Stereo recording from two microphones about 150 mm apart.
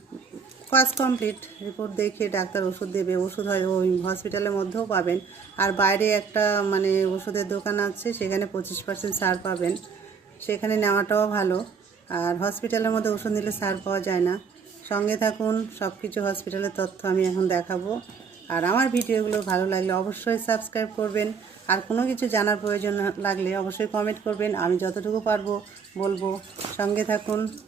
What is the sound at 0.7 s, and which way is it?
Speech, 15° left (ahead or behind).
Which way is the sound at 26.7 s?
10° left (ahead or behind).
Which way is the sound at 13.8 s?
15° left (ahead or behind).